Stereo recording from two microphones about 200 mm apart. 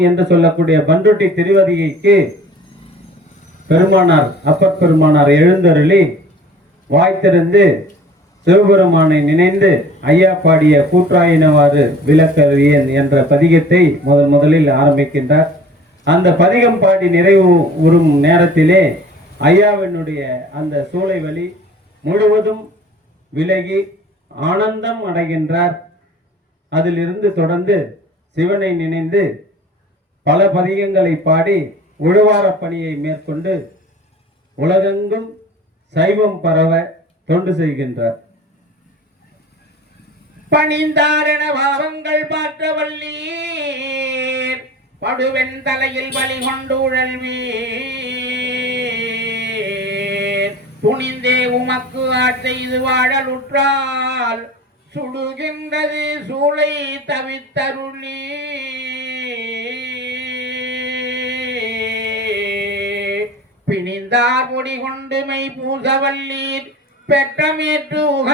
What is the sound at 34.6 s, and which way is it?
Speech, 60° right (ahead or behind).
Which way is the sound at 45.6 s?
60° right (ahead or behind).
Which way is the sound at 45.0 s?
60° right (ahead or behind).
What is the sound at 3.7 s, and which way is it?
Speech, 60° right (ahead or behind).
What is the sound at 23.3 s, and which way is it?
Speech, 60° right (ahead or behind).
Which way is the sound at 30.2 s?
60° right (ahead or behind).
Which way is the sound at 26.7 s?
60° right (ahead or behind).